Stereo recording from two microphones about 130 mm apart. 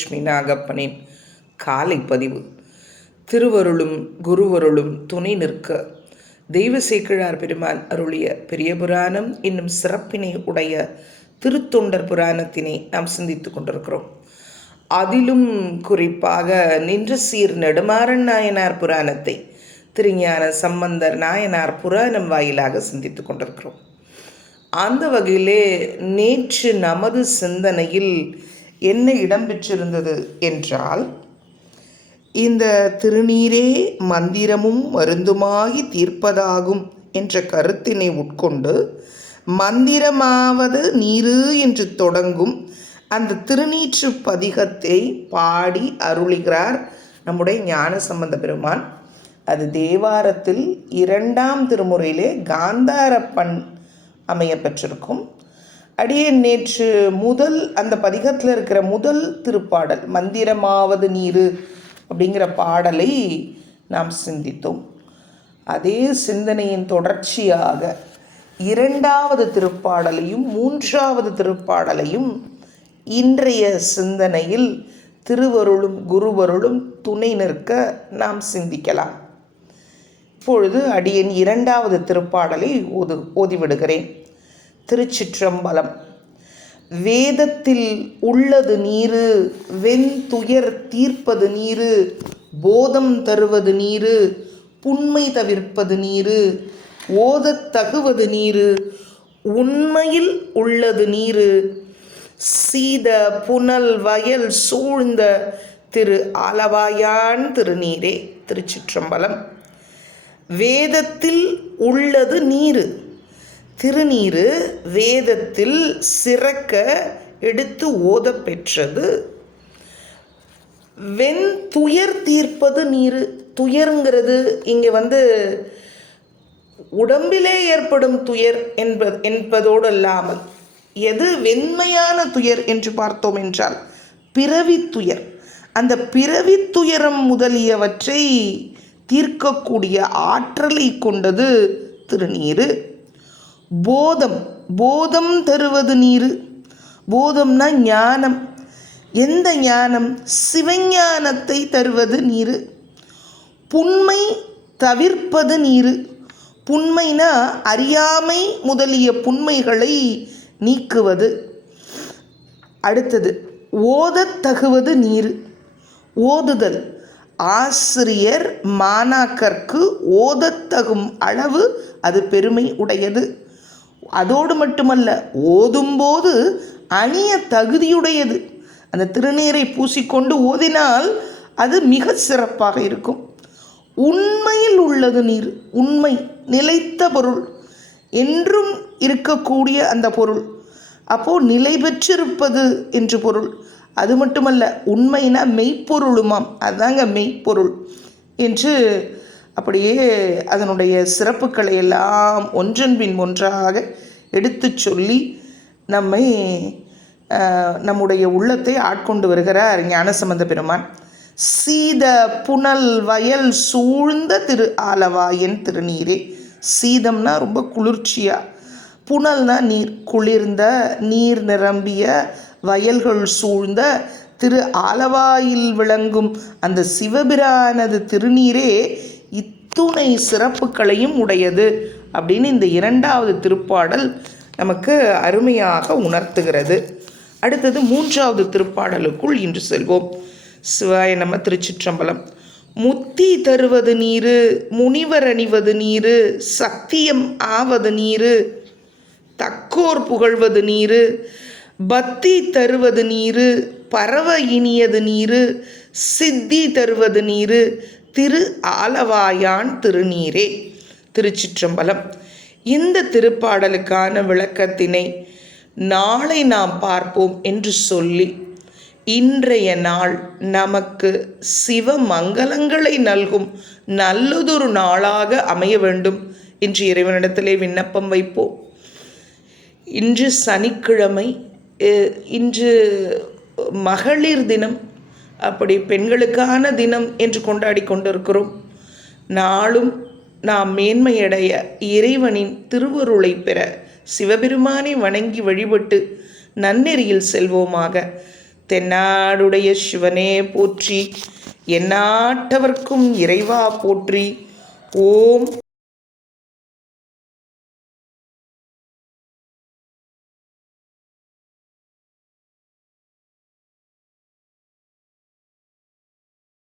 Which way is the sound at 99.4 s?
15° left (ahead or behind).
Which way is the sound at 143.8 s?
20° left (ahead or behind).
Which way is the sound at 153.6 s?
20° left (ahead or behind).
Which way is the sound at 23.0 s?
20° left (ahead or behind).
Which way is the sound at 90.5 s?
25° left (ahead or behind).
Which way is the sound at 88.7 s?
25° left (ahead or behind).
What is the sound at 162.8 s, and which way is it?
A man's voice, 25° left (ahead or behind).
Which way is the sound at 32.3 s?
35° left (ahead or behind).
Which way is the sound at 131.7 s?
40° left (ahead or behind).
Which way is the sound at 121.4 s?
55° left (ahead or behind).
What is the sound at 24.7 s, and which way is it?
Speech, 20° left (ahead or behind).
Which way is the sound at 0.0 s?
20° left (ahead or behind).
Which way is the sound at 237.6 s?
5° left (ahead or behind).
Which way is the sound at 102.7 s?
15° left (ahead or behind).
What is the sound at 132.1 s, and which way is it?
Speech, 25° left (ahead or behind).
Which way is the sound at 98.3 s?
50° left (ahead or behind).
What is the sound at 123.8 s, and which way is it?
Speech, 45° left (ahead or behind).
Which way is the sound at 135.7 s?
20° left (ahead or behind).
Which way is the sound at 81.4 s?
Centre (ahead or behind).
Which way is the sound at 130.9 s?
20° left (ahead or behind).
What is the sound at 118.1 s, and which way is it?
Speech, 20° left (ahead or behind).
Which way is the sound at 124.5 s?
15° left (ahead or behind).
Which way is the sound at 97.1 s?
25° left (ahead or behind).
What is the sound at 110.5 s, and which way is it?
Speech, 20° left (ahead or behind).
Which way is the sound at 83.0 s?
25° left (ahead or behind).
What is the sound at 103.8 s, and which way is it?
Speech, 15° left (ahead or behind).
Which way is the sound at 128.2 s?
15° left (ahead or behind).